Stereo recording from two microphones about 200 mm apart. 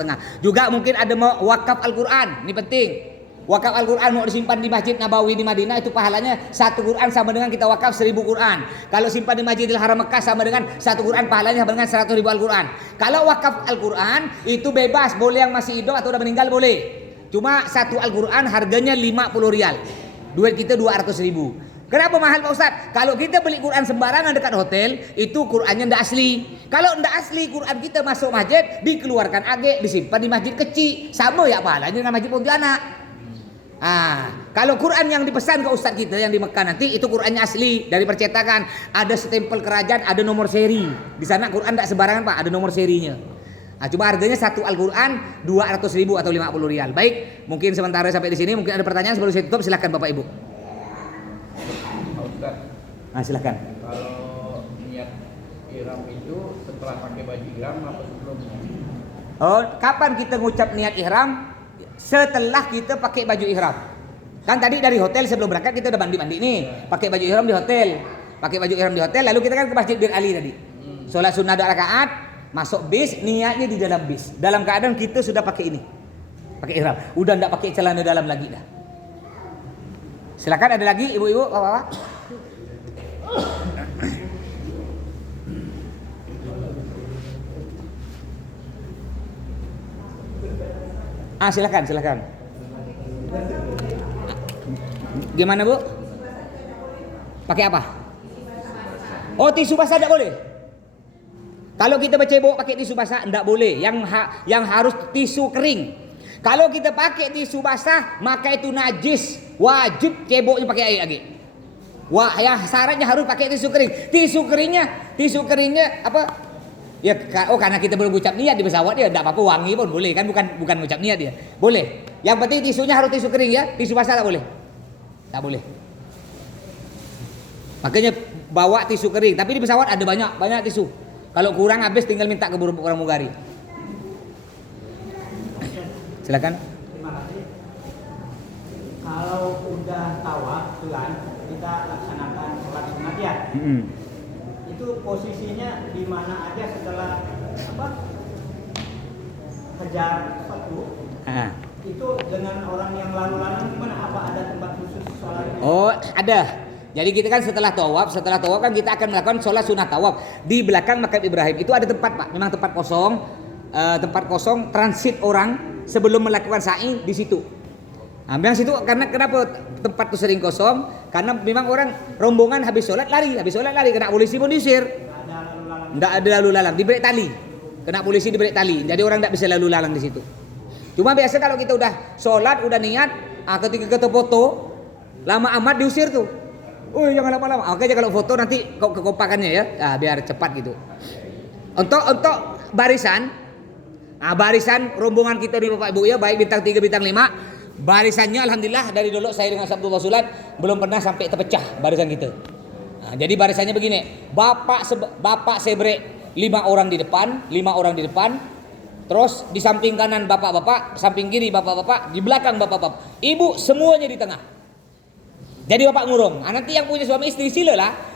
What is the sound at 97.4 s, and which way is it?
A man's voice, 25° right (ahead or behind).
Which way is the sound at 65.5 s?
15° right (ahead or behind).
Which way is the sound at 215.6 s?
30° right (ahead or behind).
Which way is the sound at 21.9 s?
15° right (ahead or behind).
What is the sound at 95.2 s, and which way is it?
A man's voice, 20° right (ahead or behind).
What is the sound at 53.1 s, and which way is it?
A woman's voice, 15° right (ahead or behind).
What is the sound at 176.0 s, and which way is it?
A man's voice, 20° right (ahead or behind).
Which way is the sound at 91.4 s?
20° right (ahead or behind).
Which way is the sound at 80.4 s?
10° right (ahead or behind).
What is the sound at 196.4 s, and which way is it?
Speech, 15° right (ahead or behind).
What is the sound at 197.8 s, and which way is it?
A man's voice, 65° right (ahead or behind).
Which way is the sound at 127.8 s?
20° right (ahead or behind).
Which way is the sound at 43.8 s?
15° right (ahead or behind).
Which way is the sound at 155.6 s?
20° right (ahead or behind).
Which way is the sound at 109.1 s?
20° right (ahead or behind).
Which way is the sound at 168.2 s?
20° right (ahead or behind).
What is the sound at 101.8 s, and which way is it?
A man's voice, 20° right (ahead or behind).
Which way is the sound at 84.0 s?
15° right (ahead or behind).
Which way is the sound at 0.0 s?
20° right (ahead or behind).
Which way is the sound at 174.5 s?
20° right (ahead or behind).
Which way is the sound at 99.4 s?
25° right (ahead or behind).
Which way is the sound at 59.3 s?
15° right (ahead or behind).